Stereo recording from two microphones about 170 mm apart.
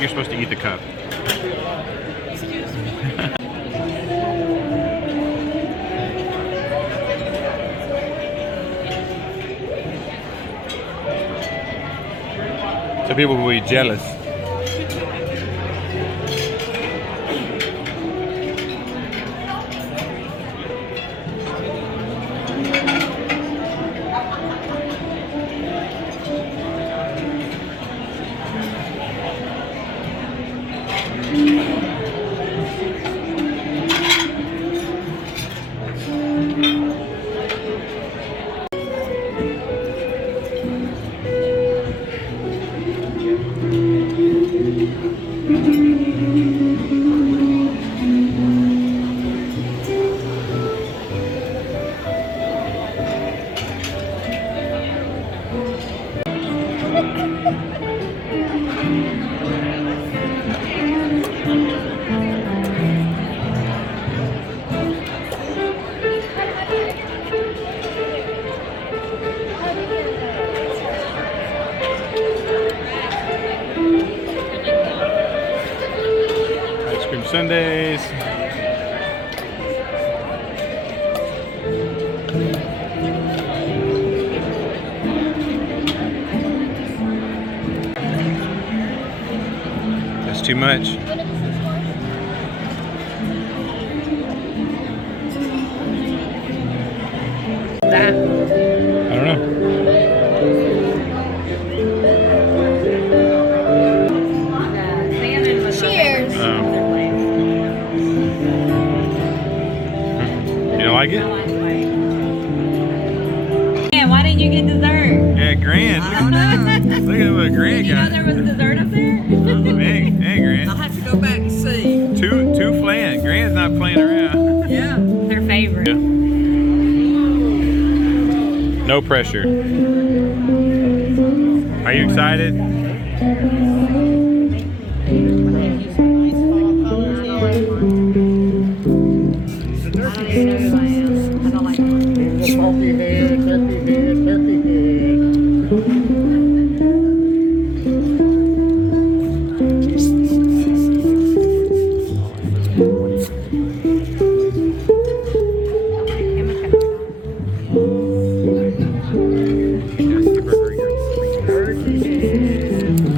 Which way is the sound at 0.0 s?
5° right (ahead or behind).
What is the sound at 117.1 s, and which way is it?
Music, 10° right (ahead or behind).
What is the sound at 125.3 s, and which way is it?
Music, 45° left (ahead or behind).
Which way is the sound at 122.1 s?
5° right (ahead or behind).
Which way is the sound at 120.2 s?
10° right (ahead or behind).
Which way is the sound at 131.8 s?
10° right (ahead or behind).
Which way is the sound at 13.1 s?
10° right (ahead or behind).